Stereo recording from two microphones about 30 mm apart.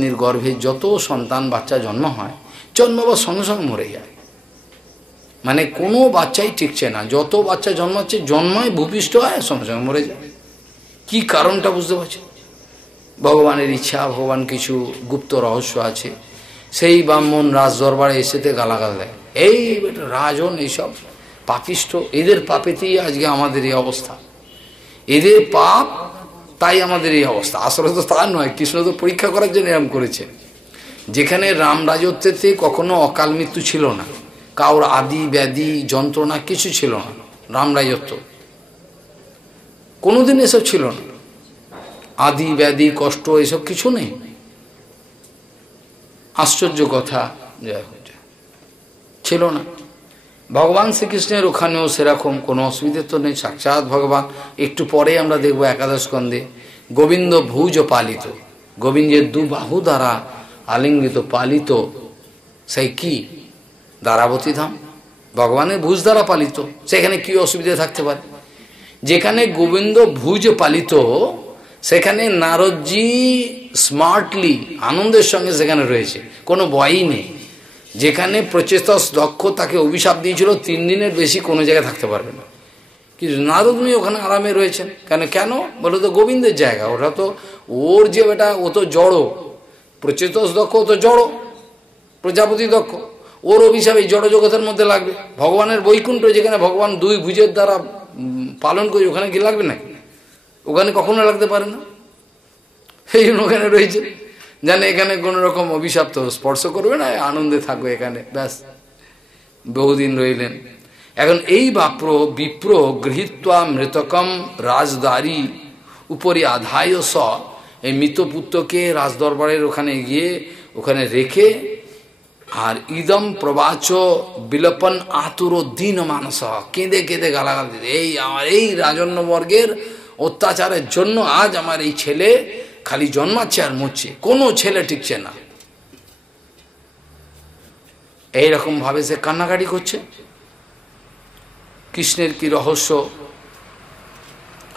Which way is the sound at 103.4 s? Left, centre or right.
Centre.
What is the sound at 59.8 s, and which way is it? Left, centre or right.
Speech, centre.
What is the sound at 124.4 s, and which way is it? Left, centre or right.
Speech, centre.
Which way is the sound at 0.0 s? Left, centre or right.
Centre.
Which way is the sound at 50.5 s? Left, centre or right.
Left.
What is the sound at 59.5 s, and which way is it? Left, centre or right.
A man's voice, centre.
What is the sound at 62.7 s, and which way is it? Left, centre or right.
A man's voice, centre.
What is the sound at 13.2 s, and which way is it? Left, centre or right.
A man's voice, centre.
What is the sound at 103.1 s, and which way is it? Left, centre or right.
A man's voice, centre.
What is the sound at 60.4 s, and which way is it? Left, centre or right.
A man's voice, centre.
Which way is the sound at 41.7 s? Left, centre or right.
Centre.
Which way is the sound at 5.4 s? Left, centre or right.
Centre.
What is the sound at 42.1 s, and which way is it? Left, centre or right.
Speech, centre.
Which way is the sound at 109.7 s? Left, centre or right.
Centre.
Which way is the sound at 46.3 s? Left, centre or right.
Centre.